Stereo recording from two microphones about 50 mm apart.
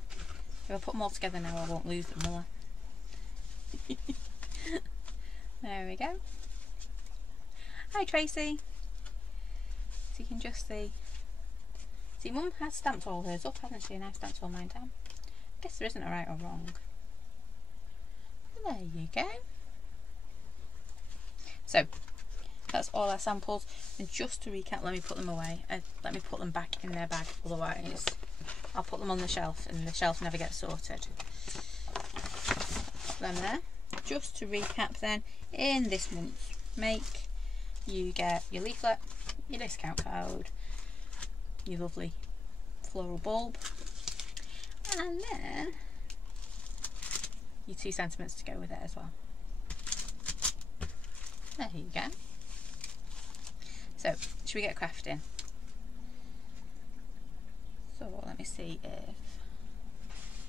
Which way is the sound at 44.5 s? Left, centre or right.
Centre.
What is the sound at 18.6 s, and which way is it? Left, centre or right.
Speech, centre.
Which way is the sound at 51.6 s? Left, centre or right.
Centre.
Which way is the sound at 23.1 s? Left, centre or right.
Centre.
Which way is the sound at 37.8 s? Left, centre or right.
Centre.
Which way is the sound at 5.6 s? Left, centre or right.
Centre.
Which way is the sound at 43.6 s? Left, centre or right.
Centre.